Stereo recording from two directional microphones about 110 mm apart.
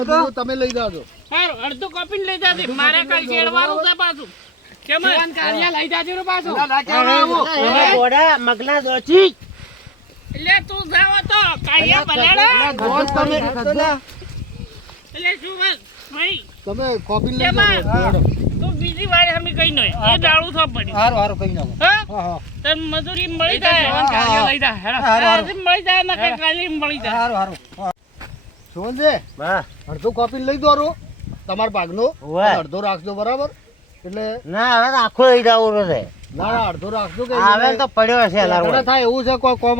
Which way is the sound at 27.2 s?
25° left (ahead or behind).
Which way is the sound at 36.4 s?
80° left.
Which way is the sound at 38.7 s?
65° left (ahead or behind).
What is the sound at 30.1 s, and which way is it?
Speech, 65° left (ahead or behind).